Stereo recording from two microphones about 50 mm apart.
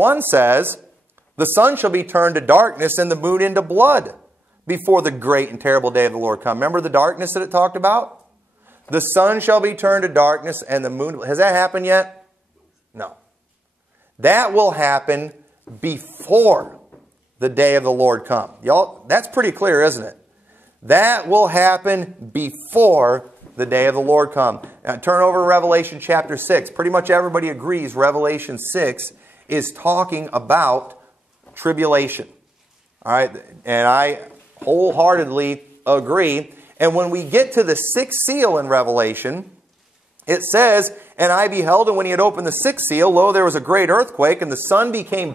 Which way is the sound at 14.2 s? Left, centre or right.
Right.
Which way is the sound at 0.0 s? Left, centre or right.
Right.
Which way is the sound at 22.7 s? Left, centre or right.
Right.